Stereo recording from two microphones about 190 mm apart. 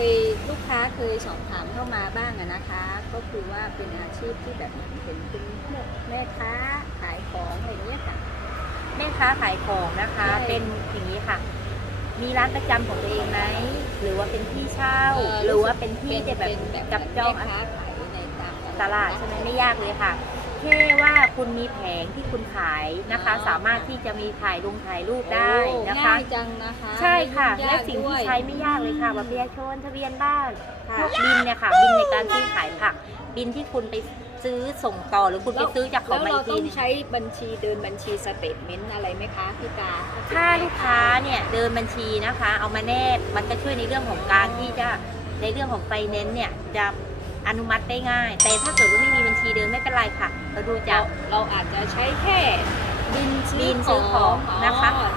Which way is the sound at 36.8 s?
35° left (ahead or behind).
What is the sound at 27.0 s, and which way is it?
A woman's voice, 10° right (ahead or behind).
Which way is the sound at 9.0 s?
15° right (ahead or behind).